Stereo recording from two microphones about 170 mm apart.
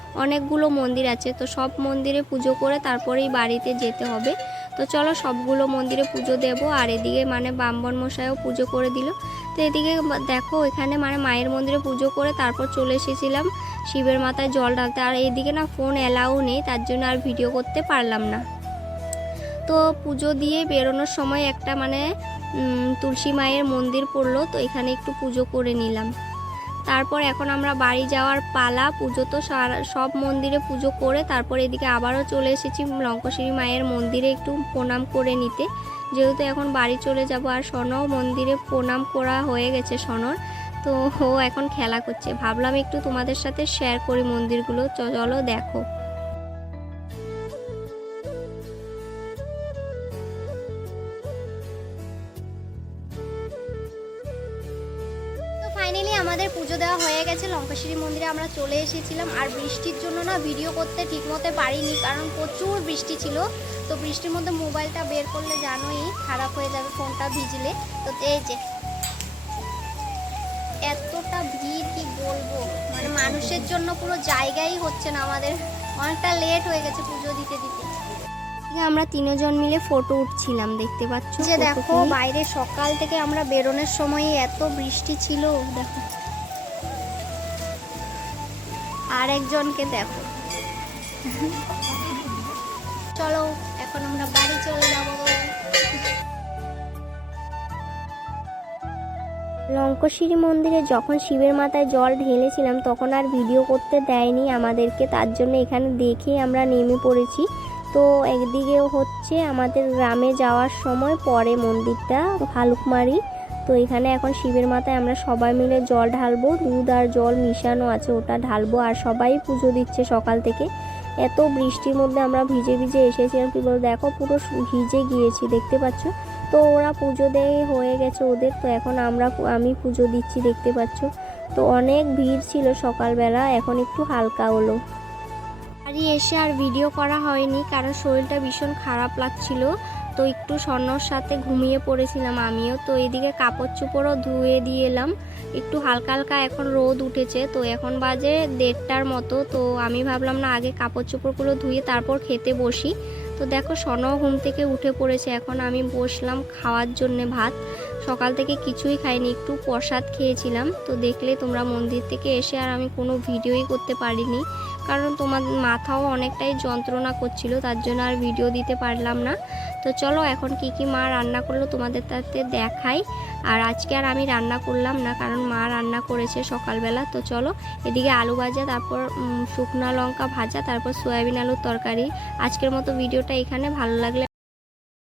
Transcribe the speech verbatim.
অনেকগুলো মন্দির আছে, তো সব মন্দিরে পুজো করে তারপরেই বাড়িতে যেতে হবে। তো চলো সবগুলো মন্দিরে পুজো দেব। আর এদিকে মানে ব্রাহ্মণ মশাইও পুজো করে দিল। তো এদিকে দেখো এখানে মানে মায়ের মন্দিরে পুজো করে তারপর চলে এসেছিলাম শিবের মাথায় জল ঢালতে। আর এদিকে না ফোন অ্যালাউ নেই, তার জন্য আর ভিডিও করতে পারলাম না। তো পুজো দিয়ে বেরোনোর সময় একটা মানে তুলসী মায়ের মন্দির পড়লো, তো এখানে একটু পুজো করে নিলাম। তারপর এখন আমরা বাড়ি যাওয়ার পালা। পুজো তো সব মন্দিরে পুজো করে তারপর এদিকে আবারও চলে এসেছি লঙ্কোশ্বরী মায়ের মন্দিরে একটু প্রণাম করে নিতে, যেহেতু এখন বাড়ি চলে যাব। আর সনও মন্দিরে প্রণাম করা হয়ে গেছে সনর, তো ও এখন খেলা করছে। ভাবলাম একটু তোমাদের সাথে শেয়ার করি মন্দিরগুলো, চলো দেখো। ফাইনালি আমাদের পুজো দেওয়া হয়ে গেছে, লঙ্কোশ্বরী মন্দিরে আমরা চলে এসেছিলাম। আর বৃষ্টির জন্য না ভিডিও করতে ঠিকমতো পারিনি, কারণ প্রচুর বৃষ্টি ছিল। তো বৃষ্টির মধ্যে মোবাইলটা বের করলে জানোই খারাপ হয়ে যাবে, ফোনটা ভিজলে। তো এই যে এতটা ভিড় কি বলবো, মানে মানুষের জন্য পুরো জায়গাই হচ্ছে না, আমাদের অনেকটা লেট হয়ে গেছে পুজো দিতে দিতে। আমরা তিনজন মিলে ফটো উঠছিলাম, দেখতে পাচ্ছ যে দেখো বাইরে সকাল থেকে আমরা বেরোনোর সময় এত বৃষ্টি ছিল দেখো। আর একজনকে দেখো। চলো এখন আমরা বাড়ি চলে যাব। লঙ্কোশ্বরী মন্দিরে যখন শিবের মাথায় জল ঢেলেছিলাম তখন আর ভিডিও করতে দেয়নি আমাদেরকে, তার জন্য এখানে দেখে আমরা নেমে পড়েছি। তো একদিকে হচ্ছে আমাদের গ্রামে যাওয়ার সময় পরে মন্দিরটা ভালুকমারি। তো এখানে এখন শিবের মাথায় আমরা সবাই মিলে জল ঢালবো, দুধ আর জল মিশানো আছে ওটা ঢালবো। আর সবাই পুজো দিচ্ছে সকাল থেকে। এত বৃষ্টির মধ্যে আমরা ভিজে ভিজে এসেছিলাম, কি বল দেখো পুরো ভিজে গিয়েছি, দেখতে পাচ্ছ। তো ওরা পুজো দিয়ে হয়ে গেছে ওদের, তো এখন আমরা আমি পুজো দিচ্ছি, দেখতে পাচ্ছ। তো অনেক ভিড় ছিল সকালবেলা, এখন একটু হালকা হলো। বাড়ি এসে আর ভিডিও করা হয়নি, কারণ শরীরটা ভীষণ খারাপ লাগছিল। তো একটু স্বর্ণর সাথে ঘুমিয়ে পড়েছিলাম আমিও। তো এদিকে কাপড় চোপড়ও ধুয়ে দিয়ে এলাম, একটু হালকা হালকা এখন রোদ উঠেছে। তো এখন বাজে দেড়টার মতো। তো আমি ভাবলাম না আগে কাপড় চোপড়গুলো ধুয়ে তারপর খেতে বসি। তো দেখো স্বর্ণও ঘুম থেকে উঠে পড়েছে, এখন আমি বসলাম খাওয়ার জন্যে ভাত। সকাল থেকে কিছুই খাইনি, একটু প্রসাদ খেয়েছিলাম। তো দেখলে তোমরা মন্দির থেকে এসে আর আমি কোনো ভিডিওই করতে পারিনি, কারণ তোমার মাথাও অনেকটাই যন্ত্রণা করছিল, তার জন্য আর ভিডিও দিতে পারলাম না। তো চলো এখন কি কি মা রান্না করলো তোমাদের তাতে দেখাই। আর আজকে আর আমি রান্না করলাম না, কারণ মা রান্না করেছে সকালবেলা। তো চলো এদিকে আলু ভাজা, তারপর শুকনো লঙ্কা ভাজা, তারপর সয়াবিন আলুর তরকারি। আজকের মতো ভিডিওটা এখানে, ভালো লাগলে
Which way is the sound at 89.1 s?
10° left (ahead or behind).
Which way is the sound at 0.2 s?
5° right (ahead or behind).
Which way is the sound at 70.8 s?
Centre (ahead or behind).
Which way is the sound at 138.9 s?
15° right (ahead or behind).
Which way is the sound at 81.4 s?
15° left (ahead or behind).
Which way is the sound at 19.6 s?
Centre (ahead or behind).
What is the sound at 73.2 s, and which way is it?
A child's voice, centre (ahead or behind).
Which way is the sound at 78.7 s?
15° right (ahead or behind).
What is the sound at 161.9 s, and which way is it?
Speech, 5° right (ahead or behind).